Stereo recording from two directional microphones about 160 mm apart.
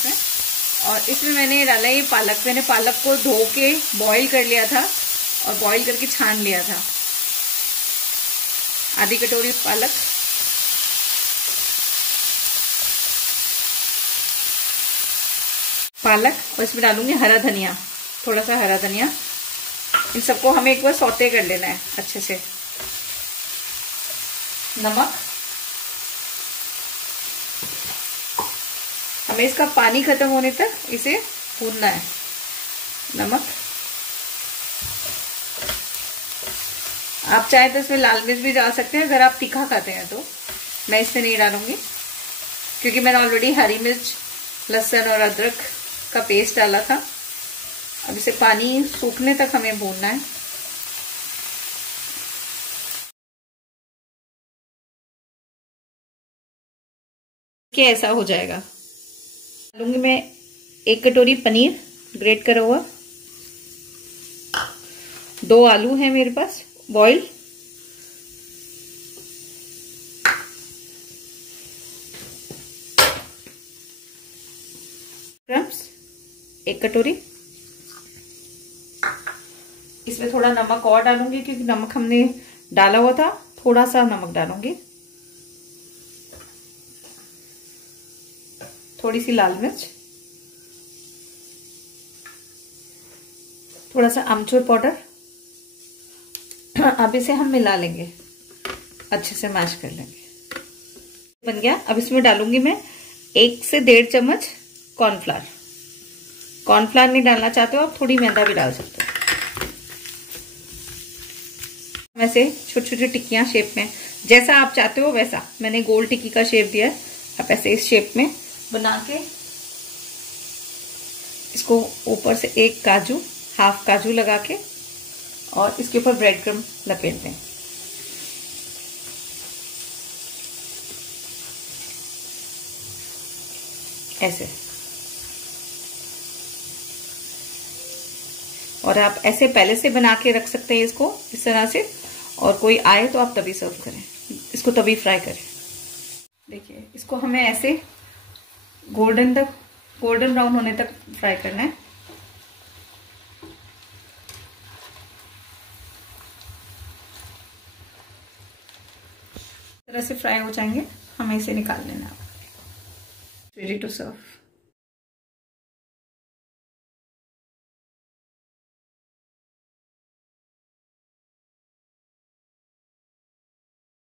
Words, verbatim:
और इसमें मैंने डाला ये पालक। मैंने पालक को धो के बॉईल कर लिया था और बॉईल करके छान लिया था। आधी कटोरी पालक, पालक और इसमें डालूंगी हरा धनिया, थोड़ा सा हरा धनिया। इन सबको हमें एक बार सौते कर लेना है अच्छे से। नमक, हमें इसका पानी खत्म होने तक इसे भूनना है। नमक, आप चाहे तो इसमें लाल मिर्च भी डाल सकते हैं अगर आप तीखा खाते हैं तो। मैं इसमें नहीं डालूंगी क्योंकि मैंने ऑलरेडी हरी मिर्च, लहसुन और अदरक का पेस्ट डाला था। अब इसे पानी सूखने तक हमें भूनना है। कि ऐसा हो जाएगा। डालूंगी मैं एक कटोरी पनीर ग्रेट करा हुआ, दो आलू है मेरे पास बॉइल, क्रम्स एक कटोरी। इसमें थोड़ा नमक और डालूंगी क्योंकि नमक हमने डाला हुआ था, थोड़ा सा नमक डालूंगी। थोड़ी सी लाल मिर्च, थोड़ा सा आमचूर पाउडर। अब इसे हम मिला लेंगे, अच्छे से मैश कर लेंगे। बन गया। अब इसमें डालूंगी मैं एक से डेढ़ चम्मच कॉर्नफ्लावर। कॉर्नफ्लावर नहीं डालना चाहते हो आप, थोड़ी मैदा भी डाल सकते हो। वैसे छोटी छोटी टिक्कियां शेप में, जैसा आप चाहते हो वैसा। मैंने गोल टिक्की का शेप दिया है, आप ऐसे इस शेप में बना के इसको ऊपर से एक काजू, हाफ काजू लगा के और इसके ऊपर ब्रेड क्रम्ब लपेट दें। ऐसे, और आप ऐसे पहले से बना के रख सकते हैं इसको इस तरह से, और कोई आए तो आप तभी सर्व करें, इसको तभी फ्राई करें। देखिए इसको हमें ऐसे गोल्डन तक, गोल्डन ब्राउन होने तक फ्राई करना है। तरह से फ्राई हो जाएंगे, हमें इसे निकाल लेना है। Ready to serve.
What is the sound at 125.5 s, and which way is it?
Speech, 50° left (ahead or behind).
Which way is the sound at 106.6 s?
60° left (ahead or behind).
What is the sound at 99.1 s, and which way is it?
Speech, 70° left (ahead or behind).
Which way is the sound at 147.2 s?
55° left (ahead or behind).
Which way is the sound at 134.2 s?
85° left.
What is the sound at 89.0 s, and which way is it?
Speech, 70° left (ahead or behind).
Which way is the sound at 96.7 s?
70° left (ahead or behind).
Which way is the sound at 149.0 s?
45° left (ahead or behind).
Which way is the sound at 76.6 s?
60° left (ahead or behind).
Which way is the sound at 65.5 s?
60° left (ahead or behind).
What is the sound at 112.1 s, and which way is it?
Speech, 65° left (ahead or behind).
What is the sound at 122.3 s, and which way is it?
Speech, 80° left.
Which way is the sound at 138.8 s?
85° left.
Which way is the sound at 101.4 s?
70° left (ahead or behind).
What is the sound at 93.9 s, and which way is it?
Speech, 60° left (ahead or behind).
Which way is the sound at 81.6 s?
65° left (ahead or behind).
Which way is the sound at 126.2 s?
75° left (ahead or behind).